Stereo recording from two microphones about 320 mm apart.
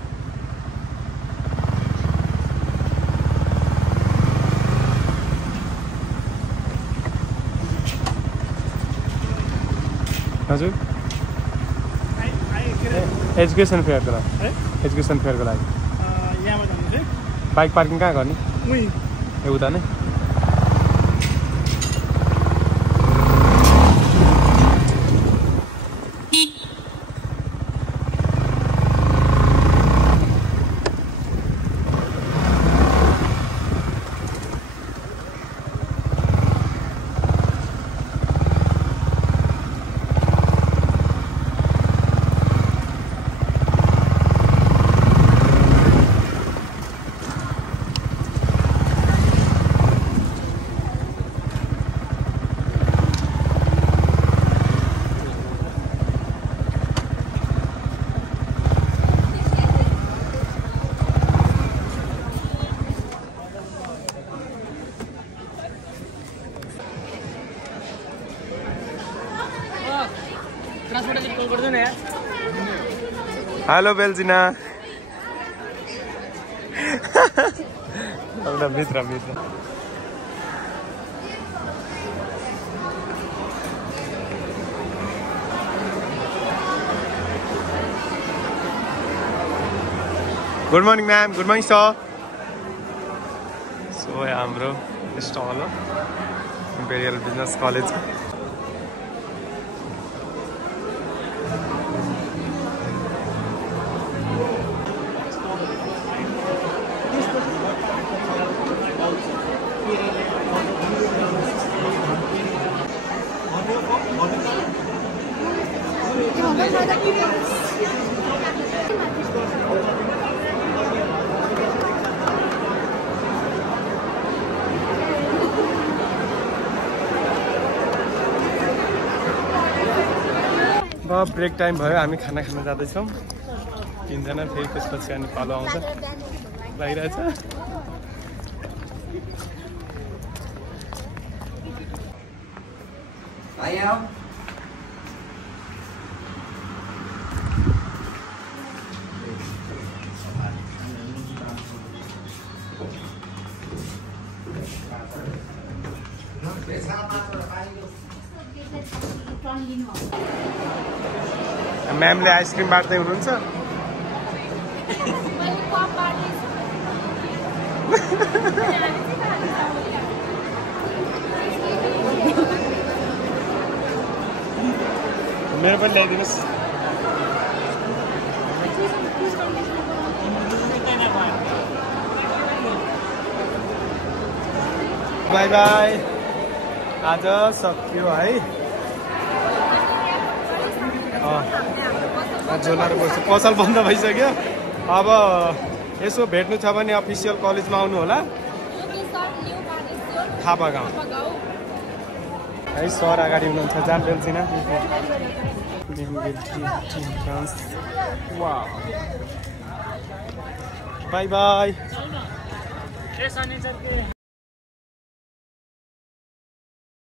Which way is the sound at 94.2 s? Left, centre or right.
Centre.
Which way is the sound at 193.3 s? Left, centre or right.
Centre.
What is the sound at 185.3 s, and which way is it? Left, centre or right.
Speech, centre.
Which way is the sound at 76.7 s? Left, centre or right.
Centre.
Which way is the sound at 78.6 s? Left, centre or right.
Centre.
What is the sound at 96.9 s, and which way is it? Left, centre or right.
Speech, centre.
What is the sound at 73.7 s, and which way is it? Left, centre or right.
A man's voice, centre.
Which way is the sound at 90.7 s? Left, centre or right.
Centre.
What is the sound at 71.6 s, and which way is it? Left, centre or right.
Speech, right.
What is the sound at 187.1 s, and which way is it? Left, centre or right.
Speech, centre.